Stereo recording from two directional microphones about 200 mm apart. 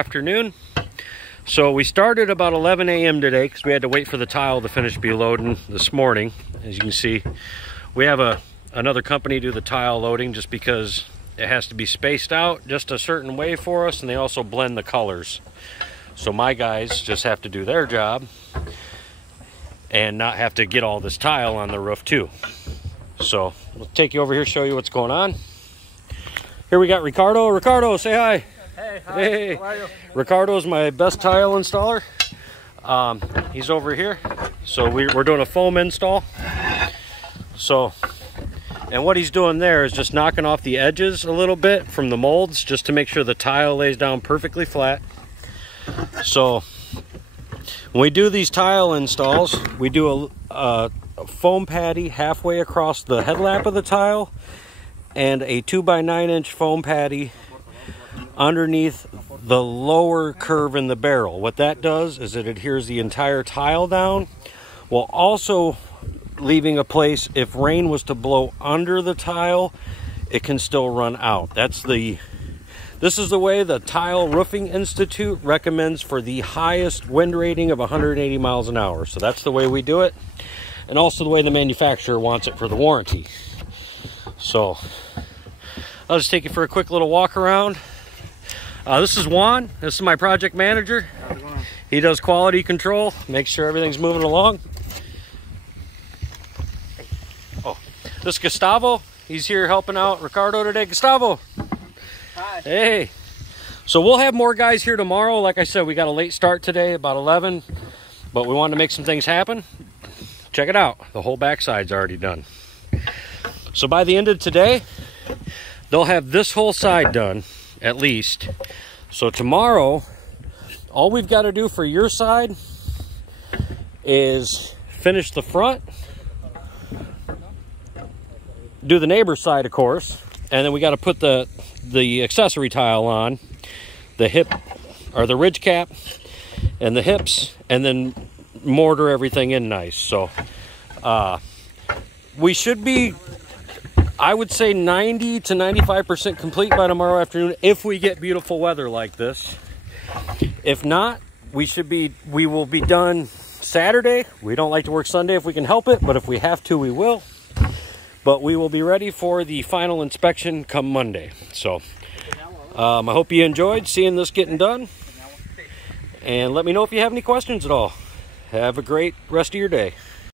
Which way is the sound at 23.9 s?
25° left (ahead or behind).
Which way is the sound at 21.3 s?
5° left (ahead or behind).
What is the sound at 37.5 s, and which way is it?
Mechanisms, 25° left (ahead or behind).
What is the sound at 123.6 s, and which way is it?
Speech, 15° right (ahead or behind).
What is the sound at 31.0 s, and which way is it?
Speech, 10° left (ahead or behind).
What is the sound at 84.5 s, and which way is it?
Speech, 25° left (ahead or behind).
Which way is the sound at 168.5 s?
35° right (ahead or behind).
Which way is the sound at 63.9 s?
Centre (ahead or behind).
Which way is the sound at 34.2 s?
30° left (ahead or behind).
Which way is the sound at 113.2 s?
5° right (ahead or behind).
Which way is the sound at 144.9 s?
25° right (ahead or behind).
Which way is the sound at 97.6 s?
5° left (ahead or behind).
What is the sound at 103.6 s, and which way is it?
Speech, 30° left (ahead or behind).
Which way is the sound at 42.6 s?
5° left (ahead or behind).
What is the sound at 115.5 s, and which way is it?
Speech, 5° left (ahead or behind).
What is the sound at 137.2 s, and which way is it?
Speech, centre (ahead or behind).